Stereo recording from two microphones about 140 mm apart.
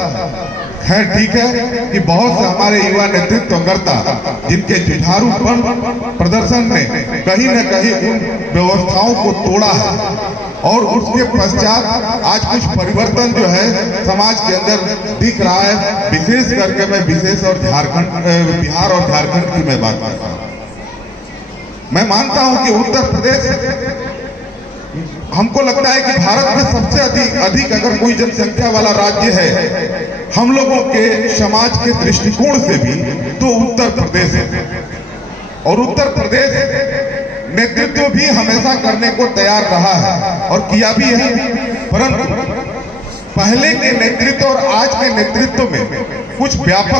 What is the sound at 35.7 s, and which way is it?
A man's voice, 15° left (ahead or behind).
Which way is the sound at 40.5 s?
15° left (ahead or behind).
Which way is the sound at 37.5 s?
15° left (ahead or behind).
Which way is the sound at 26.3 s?
15° left (ahead or behind).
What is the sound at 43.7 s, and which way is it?
A man's voice, 15° left (ahead or behind).